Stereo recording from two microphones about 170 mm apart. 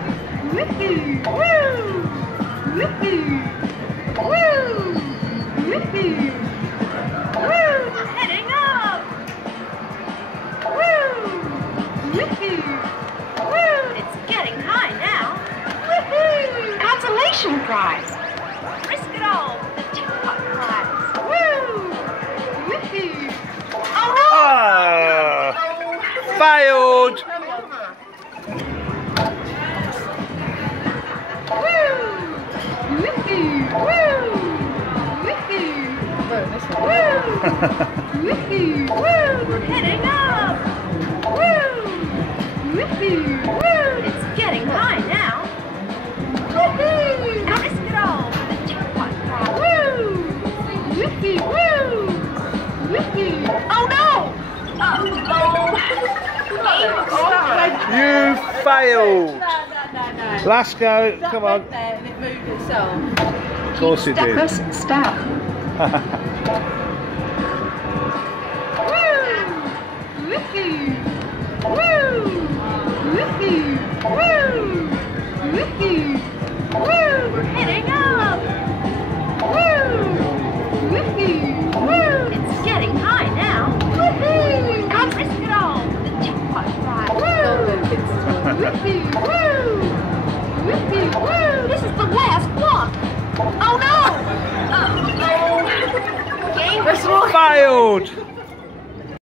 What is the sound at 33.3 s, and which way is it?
Run, 70° right (ahead or behind).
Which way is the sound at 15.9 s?
10° right (ahead or behind).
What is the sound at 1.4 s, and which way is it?
Cat, 10° right (ahead or behind).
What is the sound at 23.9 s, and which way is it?
Children playing, 5° right (ahead or behind).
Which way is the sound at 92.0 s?
5° right (ahead or behind).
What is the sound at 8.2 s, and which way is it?
Music, 15° right (ahead or behind).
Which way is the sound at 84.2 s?
10° right (ahead or behind).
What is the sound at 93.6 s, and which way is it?
Chatter, 5° right (ahead or behind).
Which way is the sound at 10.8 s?
15° right (ahead or behind).